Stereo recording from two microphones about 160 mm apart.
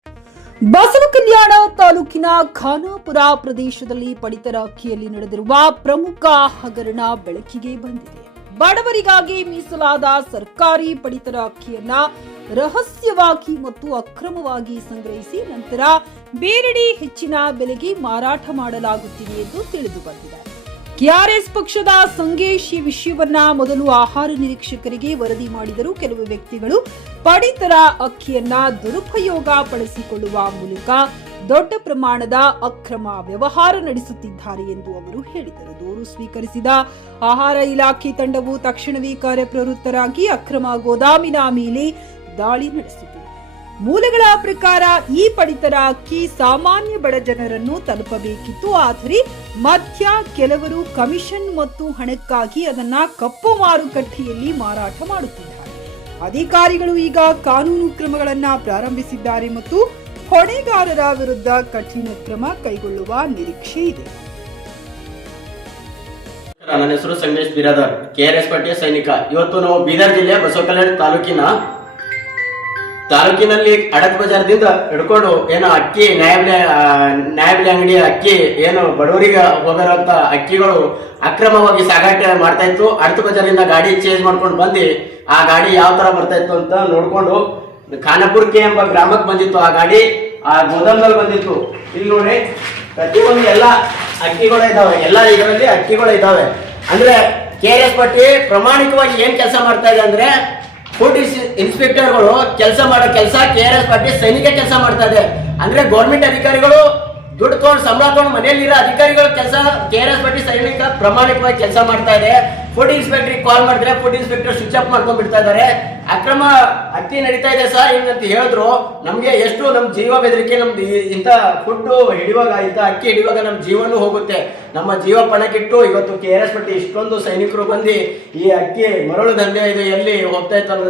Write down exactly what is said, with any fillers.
ಬಸವ ಕಲ್ಯಾಣ ತಾಲೂಕಿನ ಖಾನಾಪುರ ಪ್ರದೇಶದಲ್ಲಿ ಪಡಿತರ ಅಕ್ಕಿಯಲ್ಲಿ ನಡೆದಿರುವ ಪ್ರಮುಖ ಹಗರಣ ಬೆಳಕಿಗೆ ಬಂದಿದೆ. ಬಡವರಿಗಾಗಿ ಮೀಸಲಾದ ಸರ್ಕಾರಿ ಪಡಿತರ ಅಕ್ಕಿಯನ್ನ ರಹಸ್ಯವಾಗಿ ಮತ್ತು ಅಕ್ರಮವಾಗಿ ಸಂಗ್ರಹಿಸಿ ನಂತರ ಬೇರೆಡೆ ಹೆಚ್ಚಿನ ಬೆಲೆಗೆ ಮಾರಾಟ ಮಾಡಲಾಗುತ್ತಿದೆ ಎಂದು ತಿಳಿದು ಬಂದಿದೆ. ಕೆಆರ್ಎಸ್ ಪಕ್ಷದ ಸಂಗೇಶ್ ಈ ವಿಷಯವನ್ನ ಮೊದಲು ಆಹಾರ ನಿರೀಕ್ಷಕರಿಗೆ ವರದಿ ಮಾಡಿದರೂ ಕೆಲವು ವ್ಯಕ್ತಿಗಳು ಪಡಿತರ ಅಕ್ಕಿಯನ್ನ ದುರುಪಯೋಗ ಪಡಿಸಿಕೊಳ್ಳುವ ಮೂಲಕ ದೊಡ್ಡ ಪ್ರಮಾಣದ ಅಕ್ರಮ ವ್ಯವಹಾರ ನಡೆಸುತ್ತಿದ್ದಾರೆ ಎಂದು ಅವರು ಹೇಳಿದರು. ದೂರು ಸ್ವೀಕರಿಸಿದ ಆಹಾರ ಇಲಾಖೆ ತಂಡವು ತಕ್ಷಣವೇ ಕಾರ್ಯಪ್ರವೃತ್ತರಾಗಿ ಅಕ್ರಮ ಗೋದಾಮಿನ ಮೇಲೆ ದಾಳಿ ನಡೆಸಿತು. ಮೂಲಗಳ ಪ್ರಕಾರ ಈ ಪಡಿತರ ಅಕ್ಕಿ ಸಾಮಾನ್ಯ ಬಡ ಜನರನ್ನು ತಲುಪಬೇಕಿತ್ತು. ಆದರೆ ಮಧ್ಯ ಕೆಲವರು ಕಮಿಷನ್ ಮತ್ತು ಹಣಕ್ಕಾಗಿ ಅದನ್ನ ಕಪ್ಪು ಮಾರುಕಟ್ಟೆಯಲ್ಲಿ ಮಾರಾಟ ಮಾಡುತ್ತಿದ್ದಾರೆ. ಅಧಿಕಾರಿಗಳು ಈಗ ಕಾನೂನು ಕ್ರಮಗಳನ್ನ ಪ್ರಾರಂಭಿಸಿದ್ದಾರೆ ಮತ್ತು ಹೊಣೆಗಾರರ ವಿರುದ್ಧ ಕಠಿಣ ಕ್ರಮ ಕೈಗೊಳ್ಳುವ ನಿರೀಕ್ಷೆ ಇದೆ. ನನ್ನ ಹೆಸರು ಸಂಗೇಶ್ ಬಿರಾದರ್, ಕೆಆರ್ಎಸ್ ಪಟ್ಟಿಯ ಸೈನಿಕ. ಇವತ್ತು ನಾವು ಬೀದರ್ ಜಿಲ್ಲೆಯ ಬಸವ ಕಲ್ಯಾಣ ತಾಲೂಕಿನ ತಾಲೂಕಿನಲ್ಲಿ ಅಡಕ್ ಬಜಾರದಿಂದ ಹಿಡ್ಕೊಂಡು ಏನು ಅಕ್ಕಿ ನ್ಯಾಯಬೆಲೆ ನ್ಯಾಯಬೆಲೆ ಅಂಗಡಿ ಅಕ್ಕಿ ಏನು ಬಡವರಿಗೆ ಹೋಗಿರುವಂತ ಅಕ್ಕಿಗಳು ಅಕ್ರಮವಾಗಿ ಸಾಗಾಟ ಮಾಡ್ತಾ ಇತ್ತು. ಅಡಕ್ ಬಜಾರಿಂದ ಗಾಡಿ ಚೇಂಜ್ ಮಾಡ್ಕೊಂಡು ಬಂದು ಆ ಗಾಡಿ ಯಾವ ತರ ಬರ್ತಾ ಇತ್ತು ಅಂತ ನೋಡ್ಕೊಂಡು ಖಾನಾಪುರಕ್ಕೆ ಎಂಬ ಗ್ರಾಮಕ್ಕೆ ಬಂದಿತ್ತು. ಆ ಗಾಡಿ ಆ ಗೋದಾಮ್ನಲ್ಲಿ ಬಂದಿತ್ತು. ಇಲ್ಲಿ ನೋಡಿ ಪ್ರತಿಯೊಂದು ಎಲ್ಲ ಅಕ್ಕಿಗಳು ಇದಾವೆ, ಎಲ್ಲ ಇದರಲ್ಲಿ ಅಕ್ಕಿಗಳು ಇದಾವೆ. ಅಂದ್ರೆ ಕೆಆರ್ಎಸ್ ಪಟ್ಟಿ ಪ್ರಾಮಾಣಿಕವಾಗಿ ಏನ್ ಕೆಲಸ ಮಾಡ್ತಾ ಇದೆ ಅಂದ್ರೆ ಫುಡ್ ಇನ್ಸ್ಪೆಕ್ಟರ್ಗಳು ಕೆಲಸ ಮಾಡೋ ಕೆಲಸ ಕೆಆರ್ಎಸ್ ಪಟ್ಟಿ ಸೈನಿಕ ಕೆಲಸ ಮಾಡ್ತಾ ಇದೆ. ಅಂದ್ರೆ ಗೌರ್ಮೆಂಟ್ ಅಧಿಕಾರಿಗಳು ದುಡ್ಡು ತಗೊಂಡು ಸಂಬಳ ತಗೊಂಡು ಮನೆಯಲ್ಲಿ ಇರೋ ಅಧಿಕಾರಿಗಳ ಕೆಲಸ ಕೆಆರ್ಎಸ್ ಪಟ್ಟಿ ಸೈನಿಕ ಪ್ರಾಮಾಣಿಕವಾಗಿ ಕೆಲಸ ಮಾಡ್ತಾ ಇದೆ. ಫುಡ್ ಇನ್ಸ್ಪೆಕ್ಟರ್ ಕಾಲ್ ಮಾಡಿದ್ರೆ ಫುಡ್ ಇನ್ಸ್ಪೆಕ್ಟರ್ ಸ್ವಿಚ್ ಆಫ್ ಮಾಡ್ಕೊಂಡ್ ಬಿಡ್ತಾ ಇದ್ದಾರೆ. ಅಕ್ರಮ ಅಕ್ಕಿ ನಡೀತಾ ಇದೆ ಸರ್ ಹಿಂಗಂತ ಹೇಳಿದ್ರು. ನಮ್ಗೆ ಎಷ್ಟು ನಮ್ ಜೀವ ಬೆದರಿಕೆ, ನಮ್ದು ಇಂತ ಫುಡ್ ಹಿಡಿಯುವಾಗ ಇಂತ ಅಕ್ಕಿ ಹಿಡಿಯುವಾಗ ನಮ್ ಜೀವನೂ ಹೋಗುತ್ತೆ. ನಮ್ಮ ಜೀವ ಪಣಕ್ಕಿಟ್ಟು ಇವತ್ತು ಕೆಆರ್ಎಸ್ ಪಟ್ಟಿ ಇಷ್ಟೊಂದು ಸೈನಿಕರು ಬಂದು ಈ ಅಕ್ಕಿ ಮರಳು ದಂಧೆ ಇದು ಎಲ್ಲಿ ಹೋಗ್ತಾ ಇತ್ತು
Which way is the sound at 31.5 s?
30° right (ahead or behind).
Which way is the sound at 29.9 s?
Centre (ahead or behind).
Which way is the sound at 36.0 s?
35° right (ahead or behind).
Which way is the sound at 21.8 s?
40° right (ahead or behind).